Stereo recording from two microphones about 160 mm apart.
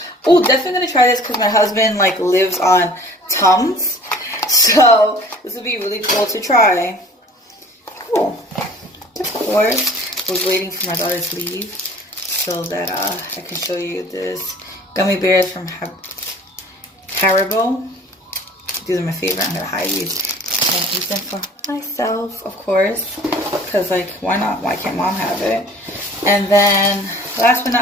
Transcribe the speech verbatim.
Oh, definitely gonna try this because my husband like lives on Tums. So this would be really cool to try. Cool. Of course, I was waiting for my daughter to leave so that uh, I can show you this gummy bears from Haribo. These are my favorite. I'm gonna hide these and use them for myself, of course, because like why not? Why can't mom have it? And then last but not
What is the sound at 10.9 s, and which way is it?
Speech, 15° left (ahead or behind).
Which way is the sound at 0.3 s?
25° left (ahead or behind).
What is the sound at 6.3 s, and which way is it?
Speech, 20° left (ahead or behind).